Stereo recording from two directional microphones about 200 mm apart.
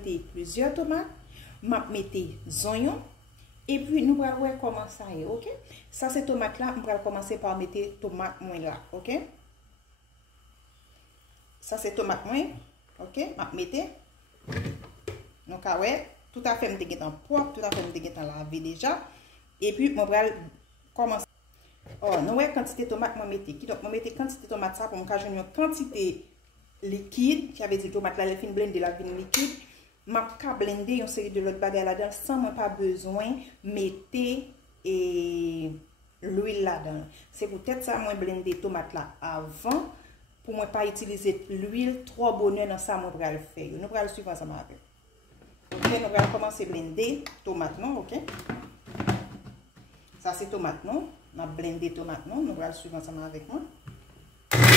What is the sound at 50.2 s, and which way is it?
A woman's voice, 35° left (ahead or behind).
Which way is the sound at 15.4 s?
35° left (ahead or behind).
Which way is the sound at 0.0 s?
40° left (ahead or behind).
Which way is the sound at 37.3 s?
35° left (ahead or behind).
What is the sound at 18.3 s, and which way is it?
A woman's voice, 40° left (ahead or behind).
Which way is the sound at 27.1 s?
35° left (ahead or behind).